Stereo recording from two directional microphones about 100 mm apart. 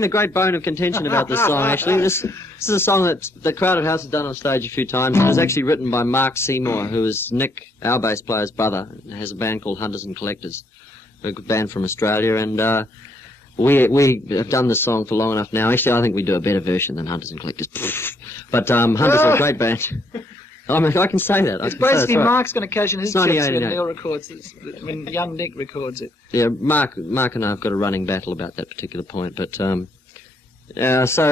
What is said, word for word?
The great bone of contention about this song, actually. This, this is a song that the Crowded House has done on stage a few times. It was actually written by Mark Seymour, who is Nick, our bass player's brother, and has a band called Hunters and Collectors, a good band from Australia. And uh, we we have done this song for long enough now. Actually, I think we do a better version than Hunters and Collectors. But um, Hunters are a great band. I mean, I can say that. It's basically right. Mark's going to cash in his chips when Neil records this, when young Nick records it. Yeah, Mark, Mark and I have got a running battle about that particular point, but um, uh, so.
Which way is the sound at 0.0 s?
25° left (ahead or behind).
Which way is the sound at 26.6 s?
20° left (ahead or behind).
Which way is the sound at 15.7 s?
20° left (ahead or behind).